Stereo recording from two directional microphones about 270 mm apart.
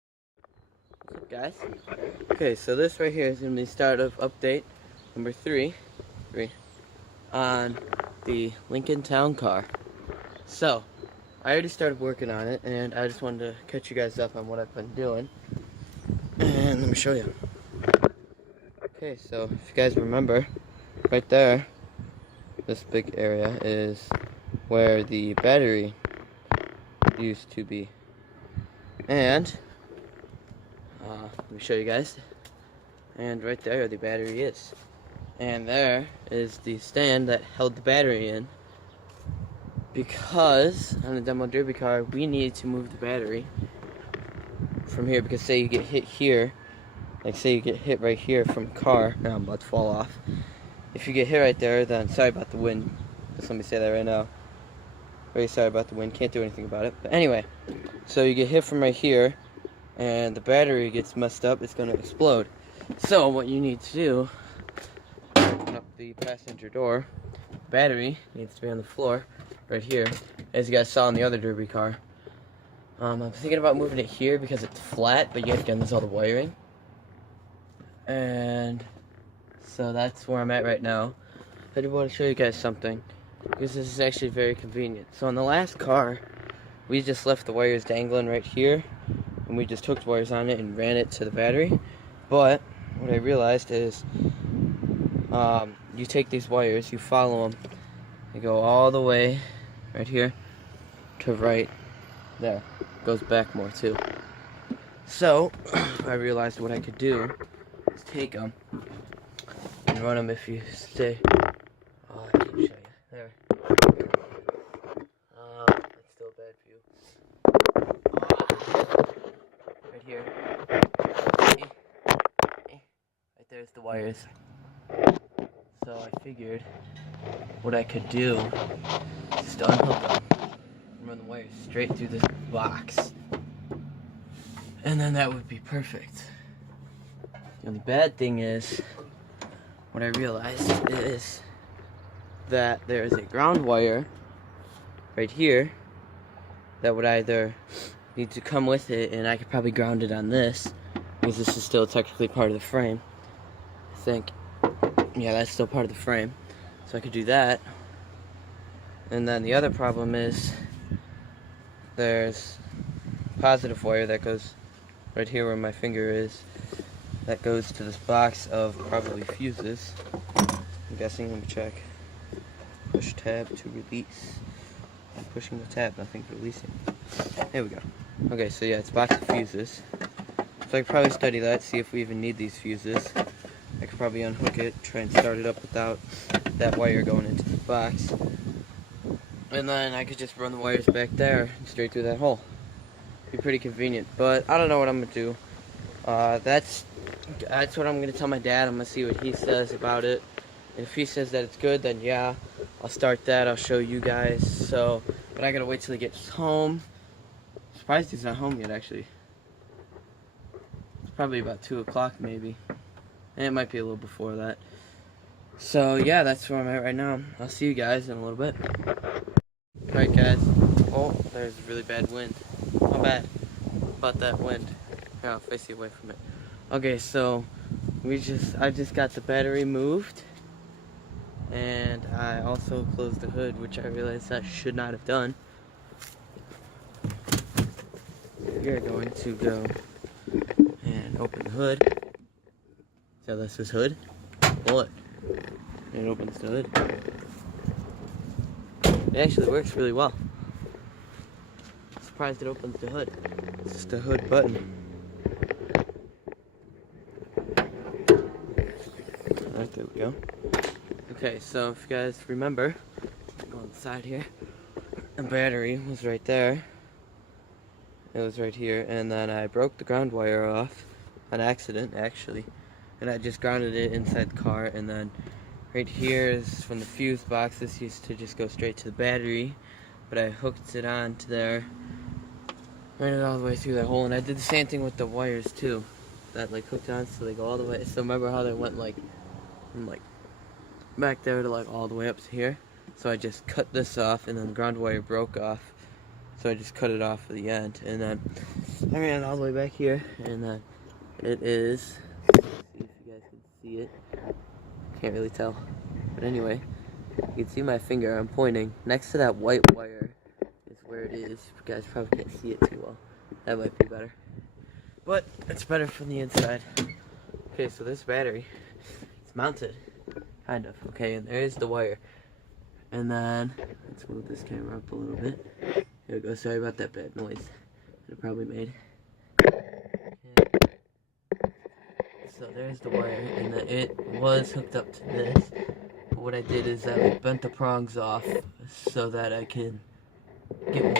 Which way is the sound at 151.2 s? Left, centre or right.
Right.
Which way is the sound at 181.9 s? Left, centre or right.
Centre.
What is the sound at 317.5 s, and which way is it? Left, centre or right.
Speech, centre.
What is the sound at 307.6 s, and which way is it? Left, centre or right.
Speech, centre.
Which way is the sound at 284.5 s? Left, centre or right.
Right.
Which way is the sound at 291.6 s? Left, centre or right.
Right.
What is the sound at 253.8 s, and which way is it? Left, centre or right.
Speech, centre.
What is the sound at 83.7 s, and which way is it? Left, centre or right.
Speech, centre.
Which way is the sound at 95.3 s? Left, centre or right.
Centre.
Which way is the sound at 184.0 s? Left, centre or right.
Centre.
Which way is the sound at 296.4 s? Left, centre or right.
Centre.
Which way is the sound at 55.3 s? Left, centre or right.
Centre.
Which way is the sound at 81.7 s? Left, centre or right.
Right.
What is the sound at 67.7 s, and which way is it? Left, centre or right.
Speech, centre.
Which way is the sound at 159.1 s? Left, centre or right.
Centre.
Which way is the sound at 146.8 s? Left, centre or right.
Centre.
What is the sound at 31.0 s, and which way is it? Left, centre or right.
Speech, centre.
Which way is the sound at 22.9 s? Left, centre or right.
Centre.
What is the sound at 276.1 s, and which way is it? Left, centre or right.
Speech, centre.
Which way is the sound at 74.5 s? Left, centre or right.
Right.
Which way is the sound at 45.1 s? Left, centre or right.
Centre.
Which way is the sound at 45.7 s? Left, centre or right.
Centre.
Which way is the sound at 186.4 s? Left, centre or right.
Centre.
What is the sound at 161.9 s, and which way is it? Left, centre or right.
Speech, centre.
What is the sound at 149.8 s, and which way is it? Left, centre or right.
A man's voice, centre.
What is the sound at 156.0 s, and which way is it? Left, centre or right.
A man's voice, centre.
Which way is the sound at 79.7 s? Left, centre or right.
Centre.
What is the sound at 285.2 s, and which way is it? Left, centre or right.
Speech, centre.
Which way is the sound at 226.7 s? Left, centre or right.
Centre.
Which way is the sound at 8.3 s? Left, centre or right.
Right.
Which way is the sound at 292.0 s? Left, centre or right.
Centre.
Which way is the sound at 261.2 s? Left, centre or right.
Centre.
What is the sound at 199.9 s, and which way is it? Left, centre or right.
Speech, centre.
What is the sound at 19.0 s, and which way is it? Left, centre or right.
Speech, centre.